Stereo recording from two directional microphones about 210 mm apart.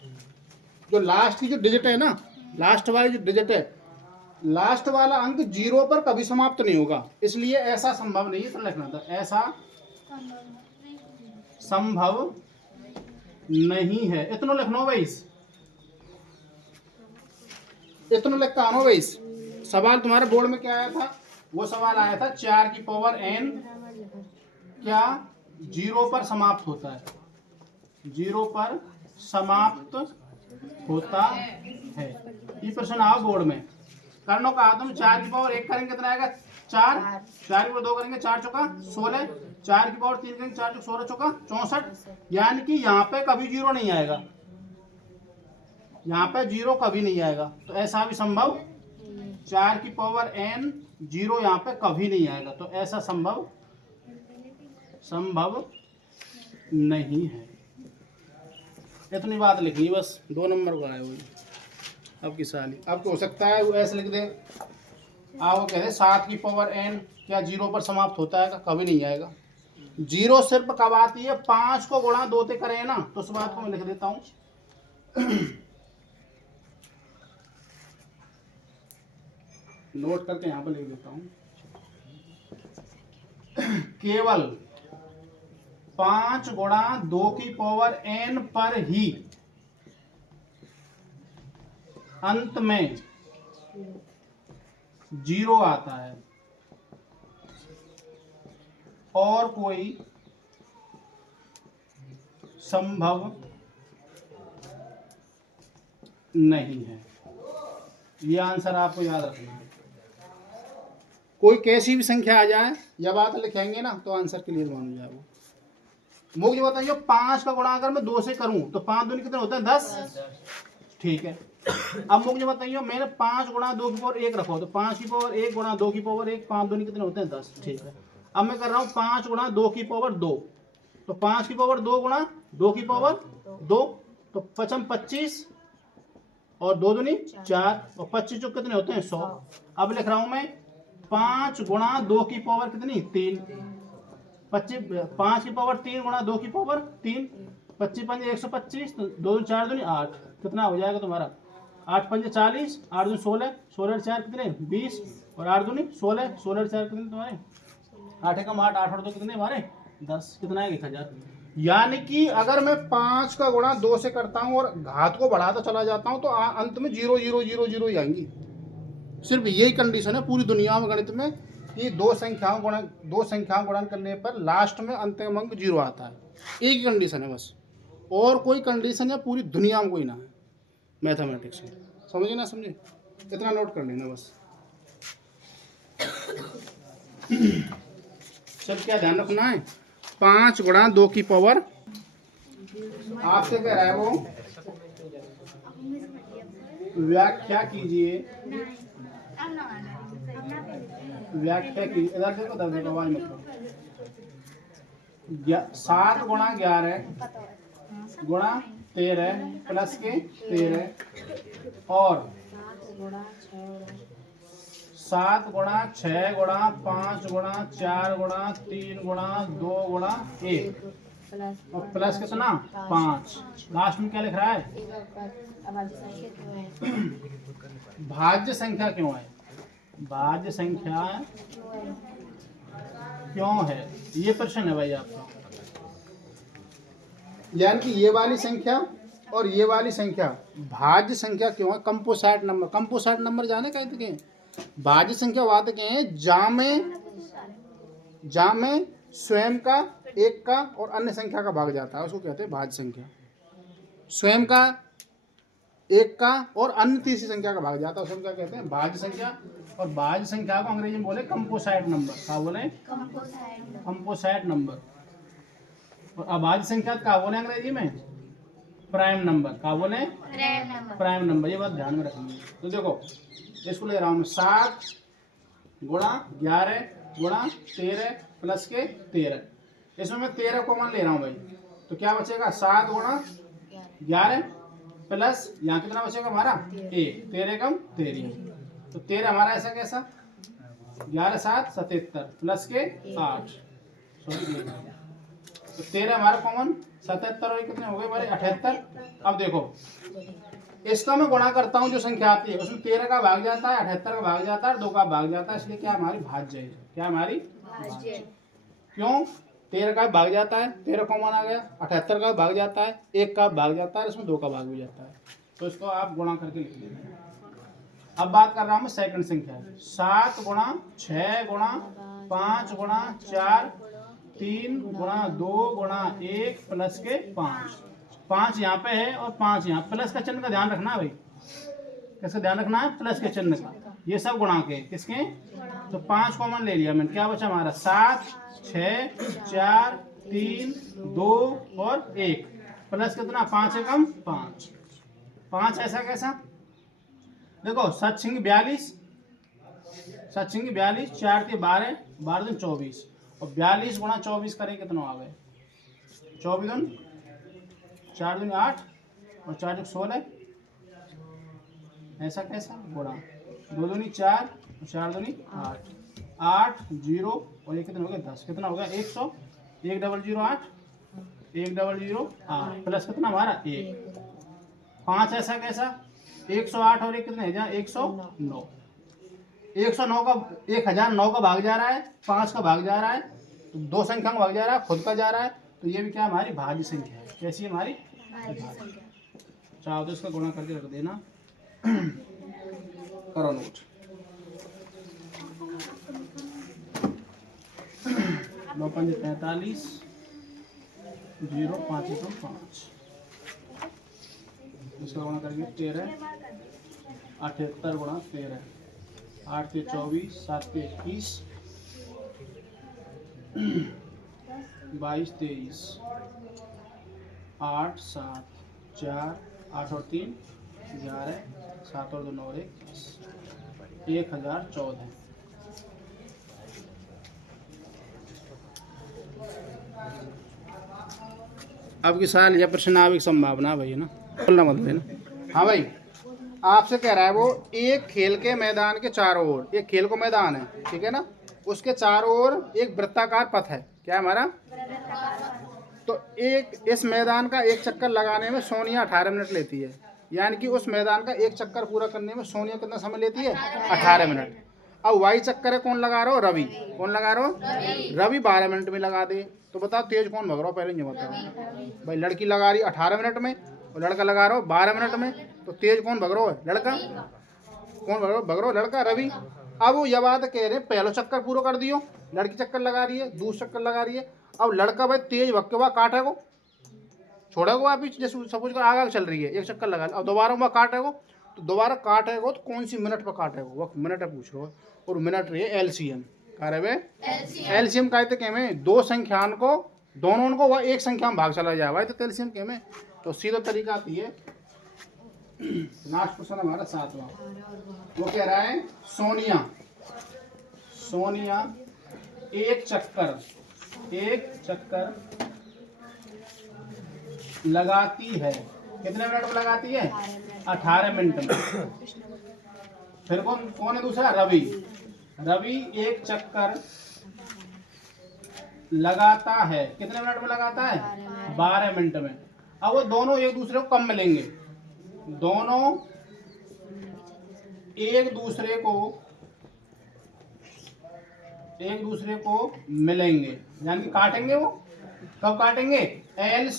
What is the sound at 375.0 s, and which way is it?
Speech, 10° right (ahead or behind).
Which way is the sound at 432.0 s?
55° right (ahead or behind).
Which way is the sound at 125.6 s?
10° right (ahead or behind).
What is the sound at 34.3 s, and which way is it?
Speech, 20° right (ahead or behind).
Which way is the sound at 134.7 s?
5° right (ahead or behind).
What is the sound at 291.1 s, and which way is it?
Speech, 25° right (ahead or behind).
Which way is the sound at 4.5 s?
20° right (ahead or behind).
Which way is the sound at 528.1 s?
25° right (ahead or behind).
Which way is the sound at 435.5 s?
25° right (ahead or behind).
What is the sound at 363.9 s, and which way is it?
Speech, 15° right (ahead or behind).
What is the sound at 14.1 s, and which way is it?
Speech, 10° right (ahead or behind).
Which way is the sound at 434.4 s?
45° right (ahead or behind).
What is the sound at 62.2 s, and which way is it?
A man's voice, 50° right (ahead or behind).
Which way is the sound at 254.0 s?
25° right (ahead or behind).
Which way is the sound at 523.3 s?
15° right (ahead or behind).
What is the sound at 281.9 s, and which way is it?
Speech, 20° right (ahead or behind).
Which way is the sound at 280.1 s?
25° right (ahead or behind).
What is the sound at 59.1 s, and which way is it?
A man's voice, 15° right (ahead or behind).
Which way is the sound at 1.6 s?
35° right (ahead or behind).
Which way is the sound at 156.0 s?
5° right (ahead or behind).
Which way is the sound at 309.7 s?
30° right (ahead or behind).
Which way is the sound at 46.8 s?
15° right (ahead or behind).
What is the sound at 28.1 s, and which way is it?
Speech, 15° right (ahead or behind).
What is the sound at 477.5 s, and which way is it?
A woman's voice, 5° right (ahead or behind).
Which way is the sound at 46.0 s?
15° right (ahead or behind).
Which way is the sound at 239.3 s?
15° right (ahead or behind).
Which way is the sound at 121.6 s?
5° left (ahead or behind).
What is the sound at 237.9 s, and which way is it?
Speech, 20° right (ahead or behind).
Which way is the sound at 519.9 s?
20° right (ahead or behind).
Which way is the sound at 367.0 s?
15° right (ahead or behind).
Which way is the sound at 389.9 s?
10° right (ahead or behind).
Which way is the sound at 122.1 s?
10° right (ahead or behind).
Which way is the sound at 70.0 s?
25° right (ahead or behind).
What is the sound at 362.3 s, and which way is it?
Speech, 15° right (ahead or behind).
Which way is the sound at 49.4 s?
15° right (ahead or behind).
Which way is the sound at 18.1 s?
25° right (ahead or behind).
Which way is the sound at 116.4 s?
20° right (ahead or behind).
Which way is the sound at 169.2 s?
25° right (ahead or behind).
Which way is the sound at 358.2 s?
15° right (ahead or behind).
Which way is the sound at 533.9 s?
20° right (ahead or behind).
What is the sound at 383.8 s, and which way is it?
Speech, 15° right (ahead or behind).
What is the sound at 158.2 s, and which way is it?
A man's voice, 20° right (ahead or behind).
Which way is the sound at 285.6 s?
20° right (ahead or behind).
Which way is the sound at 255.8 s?
20° right (ahead or behind).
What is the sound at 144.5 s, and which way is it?
A man's voice, 5° right (ahead or behind).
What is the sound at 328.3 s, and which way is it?
Speech, 10° right (ahead or behind).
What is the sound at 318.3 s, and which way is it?
Speech, 20° right (ahead or behind).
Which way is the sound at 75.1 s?
20° right (ahead or behind).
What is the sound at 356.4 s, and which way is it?
Speech, 15° right (ahead or behind).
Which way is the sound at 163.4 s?
15° right (ahead or behind).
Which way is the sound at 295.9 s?
25° right (ahead or behind).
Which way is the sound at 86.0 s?
15° right (ahead or behind).